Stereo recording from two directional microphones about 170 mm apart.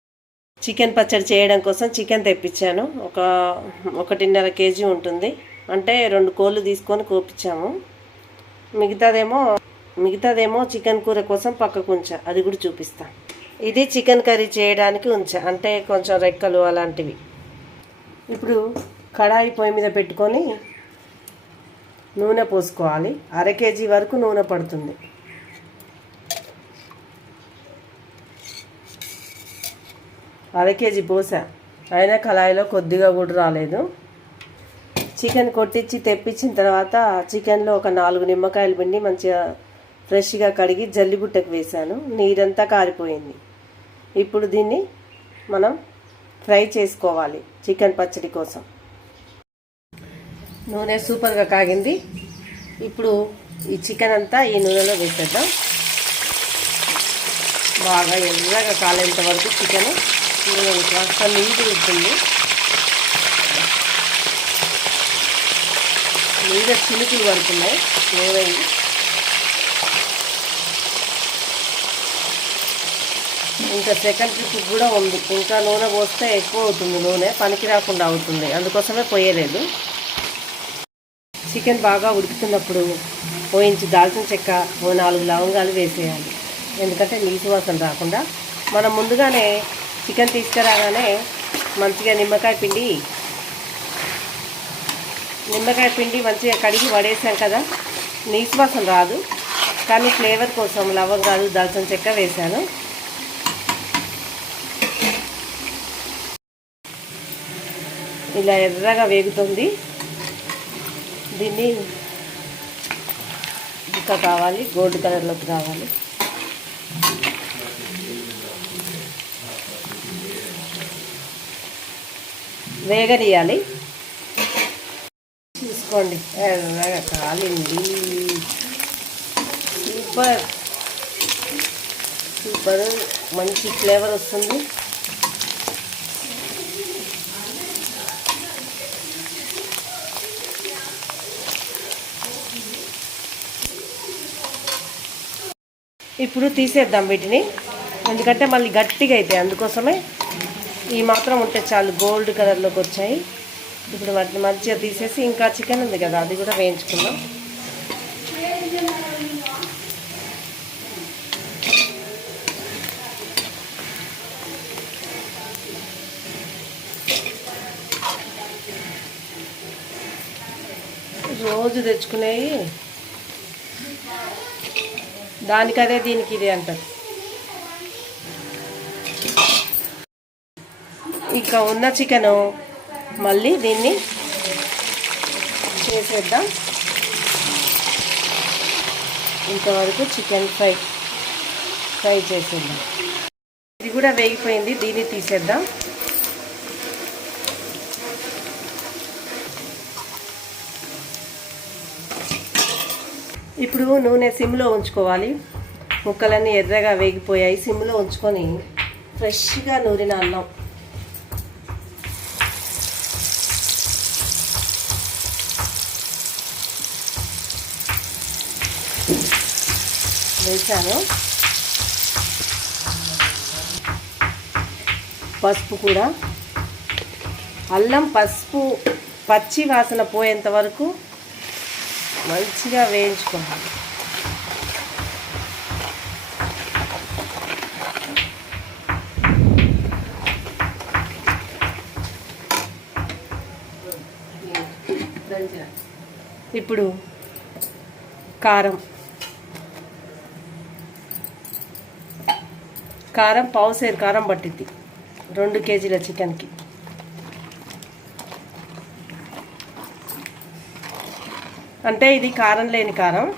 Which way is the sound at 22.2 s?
15° left (ahead or behind).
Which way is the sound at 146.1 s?
Centre (ahead or behind).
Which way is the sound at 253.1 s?
5° left (ahead or behind).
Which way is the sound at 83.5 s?
Centre (ahead or behind).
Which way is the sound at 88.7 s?
5° left (ahead or behind).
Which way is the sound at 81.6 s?
5° left (ahead or behind).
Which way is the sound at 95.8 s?
5° left (ahead or behind).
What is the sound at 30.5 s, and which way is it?
Speech, 15° left (ahead or behind).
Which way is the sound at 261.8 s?
10° left (ahead or behind).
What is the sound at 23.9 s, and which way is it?
Speech, 10° left (ahead or behind).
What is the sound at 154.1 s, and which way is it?
Speech, centre (ahead or behind).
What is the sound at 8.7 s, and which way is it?
Speech, 10° right (ahead or behind).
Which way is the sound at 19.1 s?
25° left (ahead or behind).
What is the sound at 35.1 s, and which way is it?
Speech, 15° left (ahead or behind).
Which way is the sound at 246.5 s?
10° left (ahead or behind).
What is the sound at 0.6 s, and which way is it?
Speech, 5° right (ahead or behind).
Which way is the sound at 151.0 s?
5° right (ahead or behind).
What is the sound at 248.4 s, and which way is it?
A woman's voice, 10° left (ahead or behind).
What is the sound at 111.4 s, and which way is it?
Speech, 5° right (ahead or behind).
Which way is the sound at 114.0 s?
Centre (ahead or behind).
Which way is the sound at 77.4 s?
5° left (ahead or behind).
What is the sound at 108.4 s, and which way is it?
Speech, centre (ahead or behind).